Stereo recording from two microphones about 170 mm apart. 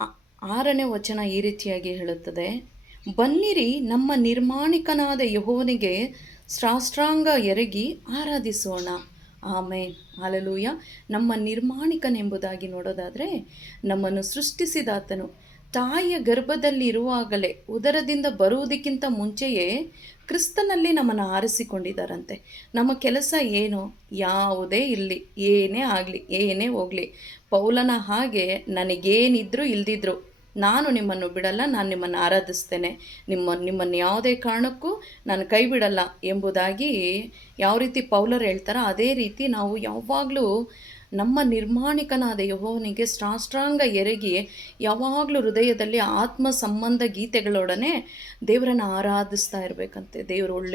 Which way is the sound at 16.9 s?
20° right (ahead or behind).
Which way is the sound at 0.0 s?
15° right (ahead or behind).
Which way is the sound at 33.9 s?
20° right (ahead or behind).